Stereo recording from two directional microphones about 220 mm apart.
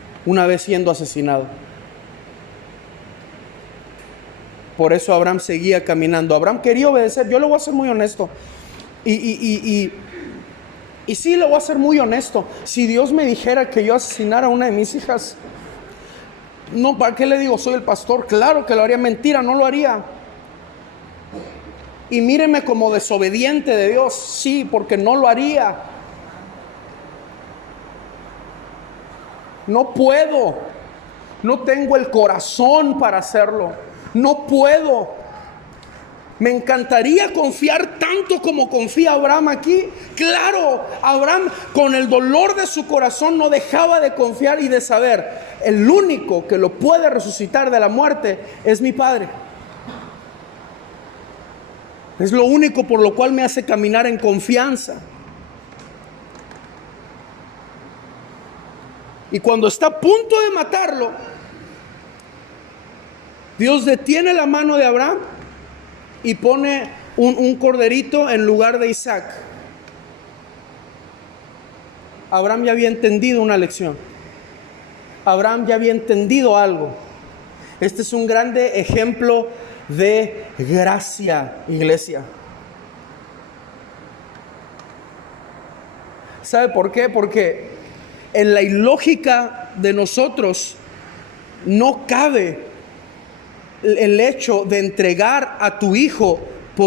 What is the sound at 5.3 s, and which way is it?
A man's voice, 45° left (ahead or behind).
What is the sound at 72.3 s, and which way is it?
A man's voice, 50° left (ahead or behind).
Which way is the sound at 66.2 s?
45° left (ahead or behind).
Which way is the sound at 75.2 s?
50° left (ahead or behind).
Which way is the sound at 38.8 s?
45° left (ahead or behind).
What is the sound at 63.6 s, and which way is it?
A man's voice, 45° left (ahead or behind).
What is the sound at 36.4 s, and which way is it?
Speech, 50° left (ahead or behind).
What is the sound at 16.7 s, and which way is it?
A man's voice, 50° left (ahead or behind).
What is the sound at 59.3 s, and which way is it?
A man's voice, 45° left (ahead or behind).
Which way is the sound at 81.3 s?
70° left (ahead or behind).